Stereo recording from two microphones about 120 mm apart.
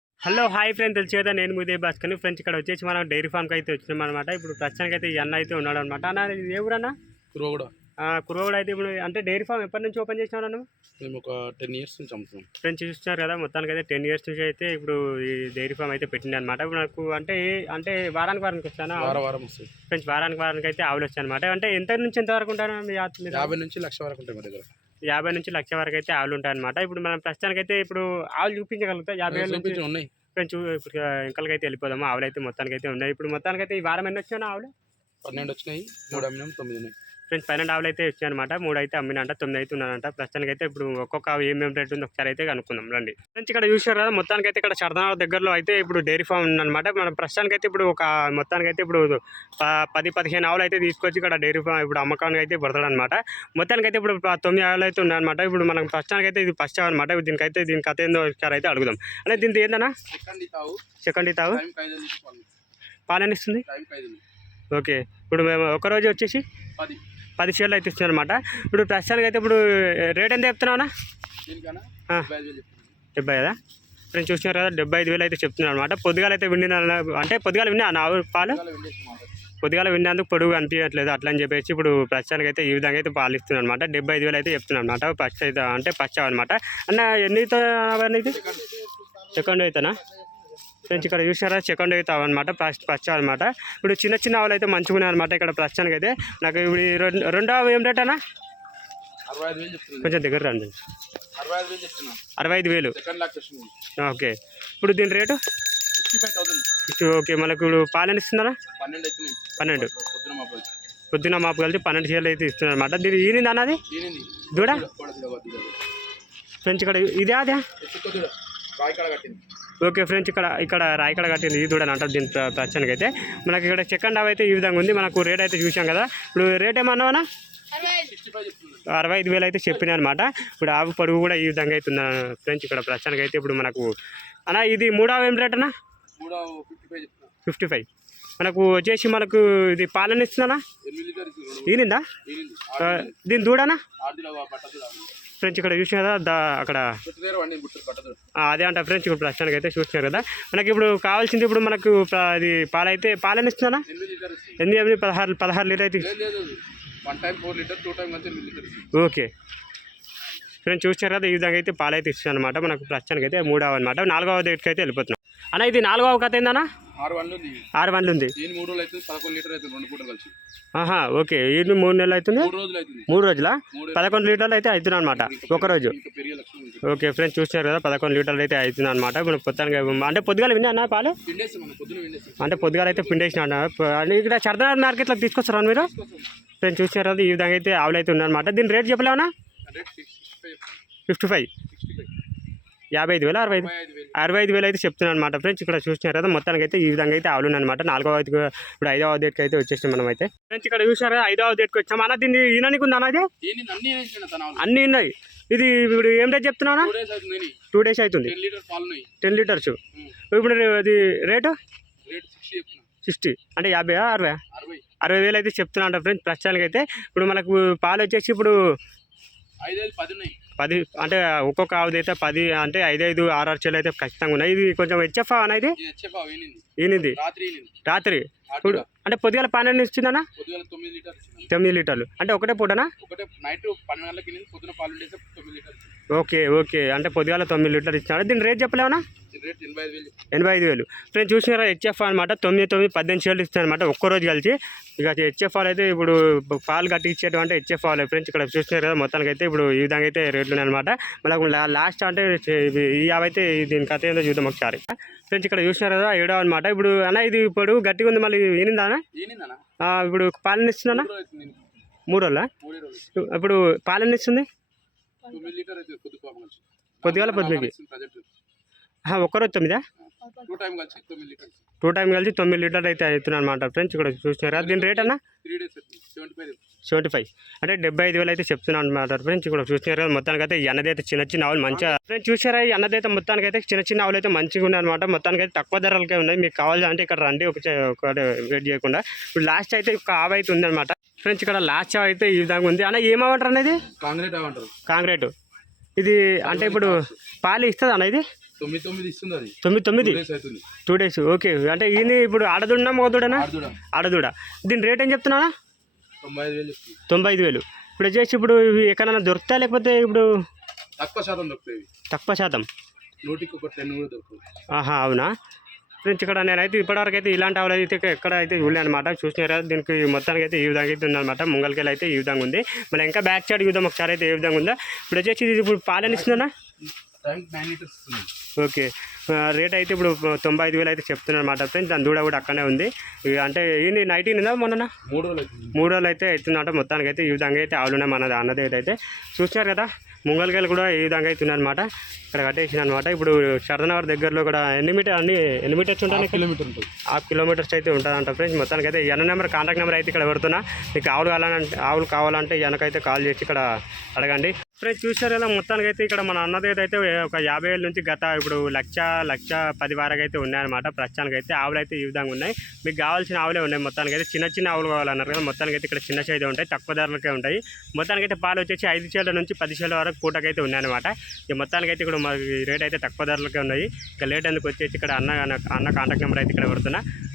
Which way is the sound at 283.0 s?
30° right (ahead or behind).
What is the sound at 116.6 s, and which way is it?
Speech, 35° right (ahead or behind).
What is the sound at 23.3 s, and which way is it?
Speech, 40° right (ahead or behind).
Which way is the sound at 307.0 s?
40° right (ahead or behind).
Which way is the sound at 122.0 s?
5° left (ahead or behind).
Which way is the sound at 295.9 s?
30° right (ahead or behind).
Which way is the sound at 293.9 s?
20° right (ahead or behind).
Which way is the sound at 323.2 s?
5° left (ahead or behind).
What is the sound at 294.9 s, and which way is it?
Speech, 40° right (ahead or behind).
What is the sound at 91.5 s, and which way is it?
Speech, 10° right (ahead or behind).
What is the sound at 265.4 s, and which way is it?
Speech, 20° right (ahead or behind).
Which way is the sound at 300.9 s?
30° right (ahead or behind).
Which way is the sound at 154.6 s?
20° right (ahead or behind).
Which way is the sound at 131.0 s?
15° right (ahead or behind).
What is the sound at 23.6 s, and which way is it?
Speech, 40° right (ahead or behind).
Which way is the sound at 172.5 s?
45° right (ahead or behind).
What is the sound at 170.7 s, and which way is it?
Speech, 15° right (ahead or behind).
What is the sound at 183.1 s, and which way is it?
Speech, 5° right (ahead or behind).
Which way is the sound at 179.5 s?
5° left (ahead or behind).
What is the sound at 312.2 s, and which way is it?
Speech, 45° right (ahead or behind).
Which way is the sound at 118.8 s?
80° left.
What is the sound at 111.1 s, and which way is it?
Speech, 15° right (ahead or behind).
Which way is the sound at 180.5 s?
35° right (ahead or behind).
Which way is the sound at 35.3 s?
45° right (ahead or behind).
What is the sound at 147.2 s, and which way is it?
Speech, 40° left (ahead or behind).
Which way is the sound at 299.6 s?
45° right (ahead or behind).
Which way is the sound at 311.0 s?
20° right (ahead or behind).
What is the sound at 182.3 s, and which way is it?
Speech, 20° right (ahead or behind).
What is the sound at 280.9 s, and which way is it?
Speech, 5° left (ahead or behind).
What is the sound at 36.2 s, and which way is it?
Speech, 20° right (ahead or behind).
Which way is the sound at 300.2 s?
20° right (ahead or behind).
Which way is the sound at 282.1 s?
20° right (ahead or behind).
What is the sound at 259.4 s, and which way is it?
Speech, 20° right (ahead or behind).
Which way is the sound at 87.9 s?
35° right (ahead or behind).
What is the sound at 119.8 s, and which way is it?
Speech, 20° right (ahead or behind).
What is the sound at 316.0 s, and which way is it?
A man's voice, 20° right (ahead or behind).